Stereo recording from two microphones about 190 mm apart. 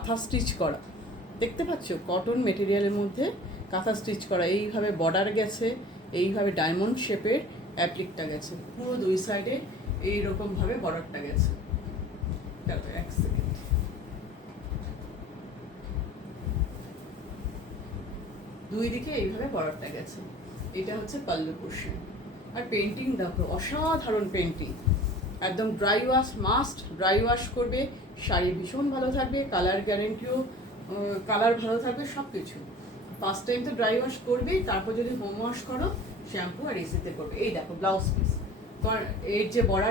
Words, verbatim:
কাঁথা স্টিচ করা, দেখতে পাচ্ছ কটন মেটেরিয়ালের মধ্যে কাঁথা স্টিচ করা, এইভাবে বর্ডার গেছে, এইভাবে ডায়মন্ড শেপের অ্যাপ্লিকটা গেছে, পুরো দুই সাইডে এইরকমভাবে বর্ডারটা গেছে। এক সেকেন্ড, দুই দিকে এইভাবে বর্ডারটা গেছে। এটা হচ্ছে পাল্লু পোর্শন। আর পেন্টিং দেখো, অসাধারণ পেন্টিং, একদম dry wash, must dry wash করবে, শাড়ি ভীষণ ভালো থাকবে, কালার গ্যারেন্টিও, কালার ভালো থাকবে, সব কিছু। ফার্স্ট টাইম তো ড্রাই ওয়াশ করবেই, তারপর যদি হোম ওয়াশ করো শ্যাম্পু আর এসিতে করবে। এই দেখো ব্লাউজ পিস, এর যে বর্ডার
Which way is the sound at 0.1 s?
20° left (ahead or behind).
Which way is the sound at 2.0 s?
25° left (ahead or behind).